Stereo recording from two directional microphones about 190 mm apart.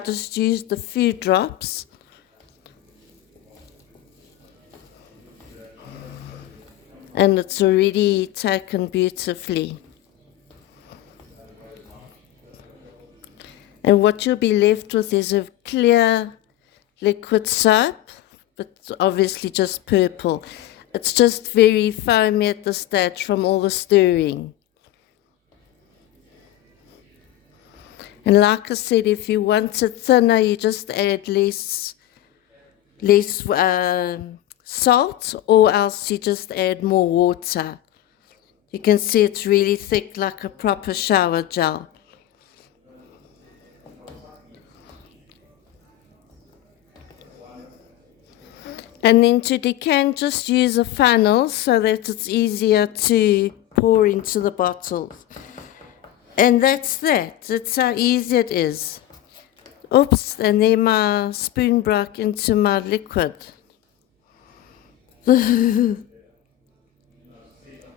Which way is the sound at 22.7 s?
60° left (ahead or behind).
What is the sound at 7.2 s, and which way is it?
Speech, 60° left (ahead or behind).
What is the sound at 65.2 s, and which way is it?
A woman's voice, 45° left (ahead or behind).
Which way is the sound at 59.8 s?
55° left (ahead or behind).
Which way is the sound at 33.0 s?
50° left (ahead or behind).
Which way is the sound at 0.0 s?
55° left (ahead or behind).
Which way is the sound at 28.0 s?
65° left (ahead or behind).